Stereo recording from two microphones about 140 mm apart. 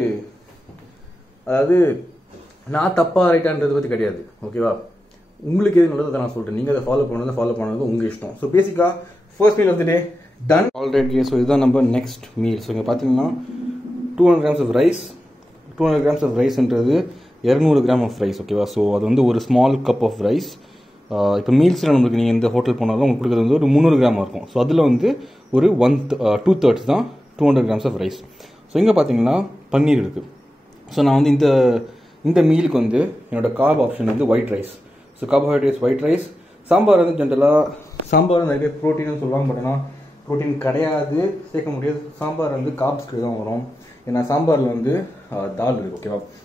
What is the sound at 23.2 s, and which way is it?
A man's voice, centre (ahead or behind).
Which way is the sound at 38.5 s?
15° left (ahead or behind).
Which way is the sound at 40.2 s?
15° left (ahead or behind).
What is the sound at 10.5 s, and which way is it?
Speech, centre (ahead or behind).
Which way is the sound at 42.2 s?
15° left (ahead or behind).